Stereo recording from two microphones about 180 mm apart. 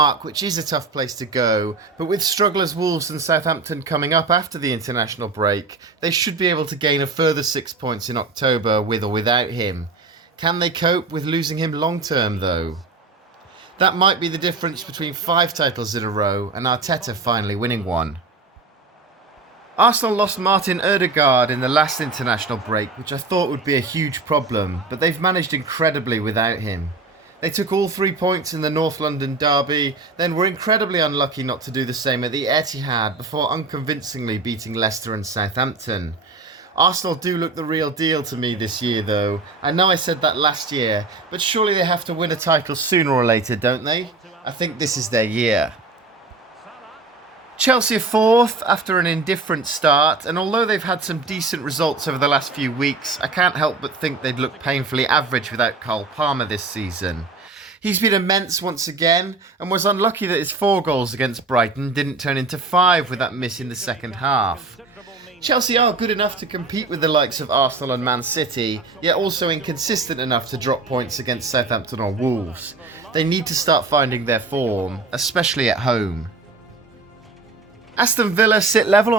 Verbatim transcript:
Park, which is a tough place to go, but with strugglers Wolves and Southampton coming up after the international break, they should be able to gain a further six points in October with or without him. Can they cope with losing him long term though? That might be the difference between five titles in a row and Arteta finally winning one. Arsenal lost Martin Ødegaard in the last international break, which I thought would be a huge problem, but they've managed incredibly without him. They took all three points in the North London derby, then were incredibly unlucky not to do the same at the Etihad before unconvincingly beating Leicester and Southampton. Arsenal do look the real deal to me this year though. I know I said that last year, but surely they have to win a title sooner or later, don't they? I think this is their year. Chelsea are fourth after an indifferent start, and although they've had some decent results over the last few weeks, I can't help but think they'd look painfully average without Cole Palmer this season. He's been immense once again, and was unlucky that his four goals against Brighton didn't turn into five with that miss in the second half. Chelsea are good enough to compete with the likes of Arsenal and Man City, yet also inconsistent enough to drop points against Southampton or Wolves. They need to start finding their form, especially at home. Aston Villa sit level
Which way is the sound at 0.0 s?
20° right (ahead or behind).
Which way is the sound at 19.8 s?
10° right (ahead or behind).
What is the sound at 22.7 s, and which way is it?
Speech, 20° right (ahead or behind).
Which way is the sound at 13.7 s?
30° right (ahead or behind).